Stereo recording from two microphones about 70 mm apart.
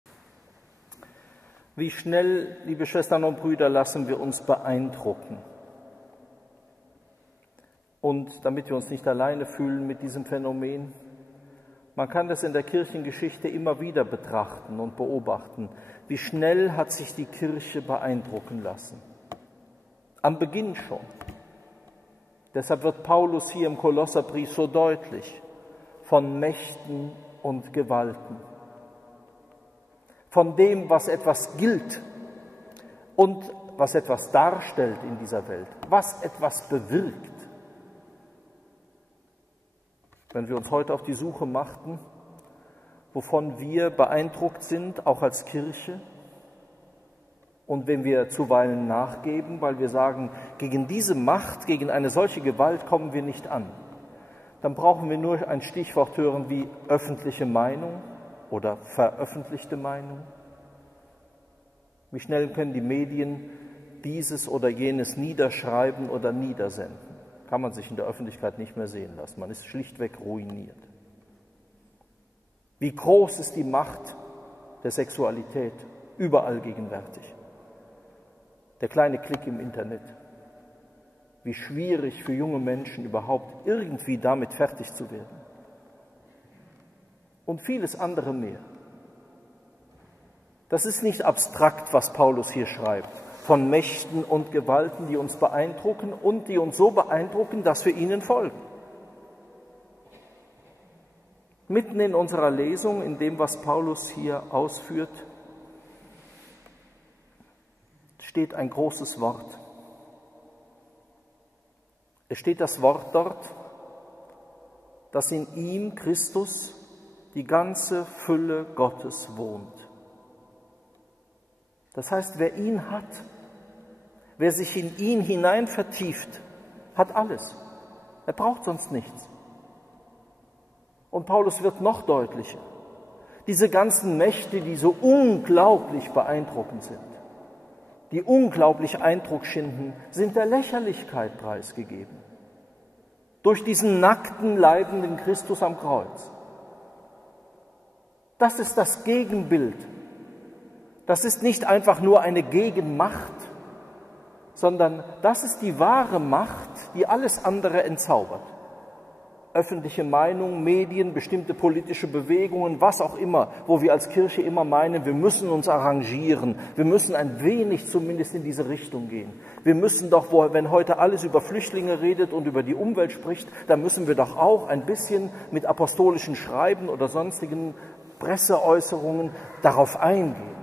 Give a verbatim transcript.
Wie schnell, liebe Schwestern und Brüder, lassen wir uns beeindrucken. Und damit wir uns nicht alleine fühlen mit diesem Phänomen, man kann das in der Kirchengeschichte immer wieder betrachten und beobachten. Wie schnell hat sich die Kirche beeindrucken lassen? Am Beginn schon. Deshalb wird Paulus hier im Kolosserbrief so deutlich von Mächten und Gewalten, von dem, was etwas gilt und was etwas darstellt in dieser Welt, was etwas bewirkt. Wenn wir uns heute auf die Suche machten, wovon wir beeindruckt sind, auch als Kirche, und wenn wir zuweilen nachgeben, weil wir sagen, gegen diese Macht, gegen eine solche Gewalt kommen wir nicht an, dann brauchen wir nur ein Stichwort hören wie öffentliche Meinung oder veröffentlichte Meinung. Wie schnell können die Medien dieses oder jenes niederschreiben oder niedersenden? Kann man sich in der Öffentlichkeit nicht mehr sehen lassen. Man ist schlichtweg ruiniert. Wie groß ist die Macht der Sexualität? Überall gegenwärtig. Der kleine Klick im Internet. Wie schwierig für junge Menschen überhaupt irgendwie damit fertig zu werden. Und vieles andere mehr. Das ist nicht abstrakt, was Paulus hier schreibt, von Mächten und Gewalten, die uns beeindrucken und die uns so beeindrucken, dass wir ihnen folgen. Mitten in unserer Lesung, in dem, was Paulus hier ausführt, steht ein großes Wort. Es steht das Wort dort, dass in ihm, Christus, die ganze Fülle Gottes wohnt. Das heißt, wer ihn hat, wer sich in ihn hinein vertieft, hat alles. Er braucht sonst nichts. Und Paulus wird noch deutlicher. Diese ganzen Mächte, die so unglaublich beeindruckend sind, die unglaublich Eindruck schinden, sind der Lächerlichkeit preisgegeben. Durch diesen nackten, leidenden Christus am Kreuz. Das ist das Gegenbild. Das ist nicht einfach nur eine Gegenmacht, sondern das ist die wahre Macht, die alles andere entzaubert. Öffentliche Meinung, Medien, bestimmte politische Bewegungen, was auch immer, wo wir als Kirche immer meinen, wir müssen uns arrangieren, wir müssen ein wenig zumindest in diese Richtung gehen. Wir müssen doch, wenn heute alles über Flüchtlinge redet und über die Umwelt spricht, dann müssen wir doch auch ein bisschen mit apostolischen Schreiben oder sonstigen Presseäußerungen darauf eingehen.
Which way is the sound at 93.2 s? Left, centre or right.
Left.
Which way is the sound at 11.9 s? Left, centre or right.
Left.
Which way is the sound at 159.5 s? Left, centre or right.
Left.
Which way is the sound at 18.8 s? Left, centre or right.
Right.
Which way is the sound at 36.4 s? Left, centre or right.
Left.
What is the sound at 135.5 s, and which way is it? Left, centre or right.
A woman's voice, left.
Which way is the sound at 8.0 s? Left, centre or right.
Left.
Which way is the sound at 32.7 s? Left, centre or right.
Centre.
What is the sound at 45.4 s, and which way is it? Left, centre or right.
A man's voice, left.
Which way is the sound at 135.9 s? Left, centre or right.
Left.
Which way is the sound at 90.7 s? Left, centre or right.
Left.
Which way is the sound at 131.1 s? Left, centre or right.
Left.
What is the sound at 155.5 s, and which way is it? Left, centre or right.
A woman's voice, left.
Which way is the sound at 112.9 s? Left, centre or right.
Left.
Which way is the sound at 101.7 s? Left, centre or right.
Left.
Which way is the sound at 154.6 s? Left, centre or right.
Left.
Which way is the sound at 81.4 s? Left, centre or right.
Left.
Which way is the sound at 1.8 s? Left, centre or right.
Left.